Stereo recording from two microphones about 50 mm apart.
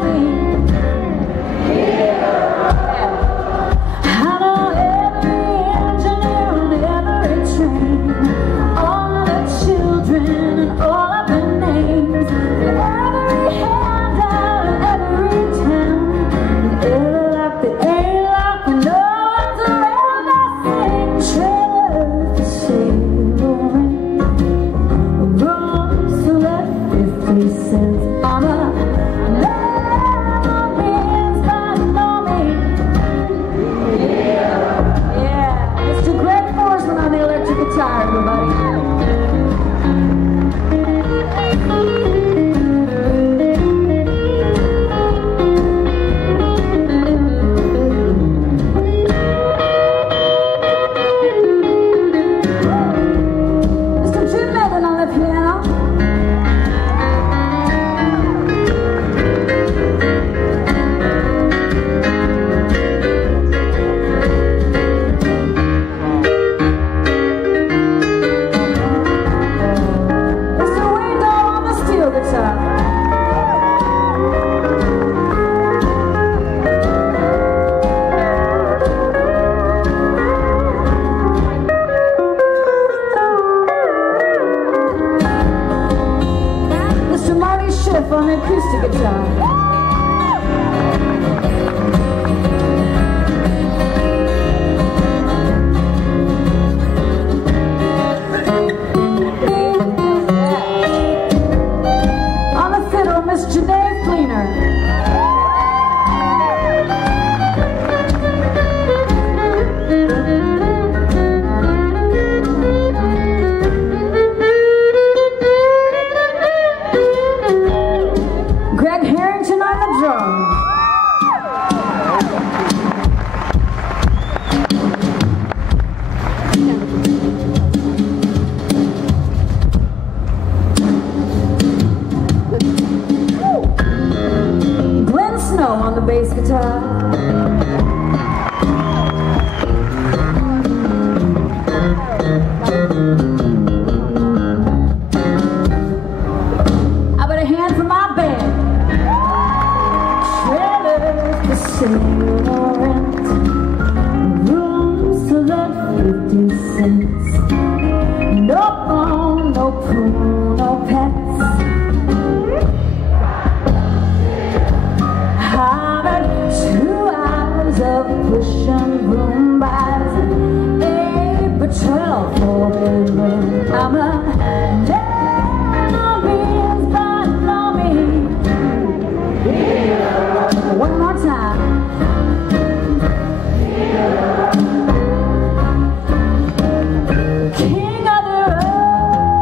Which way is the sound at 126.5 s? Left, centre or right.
Centre.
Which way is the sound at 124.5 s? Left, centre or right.
Centre.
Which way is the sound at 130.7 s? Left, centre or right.
Centre.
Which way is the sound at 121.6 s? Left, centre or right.
Centre.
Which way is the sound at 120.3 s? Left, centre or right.
Right.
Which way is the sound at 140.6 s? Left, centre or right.
Centre.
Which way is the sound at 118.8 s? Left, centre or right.
Centre.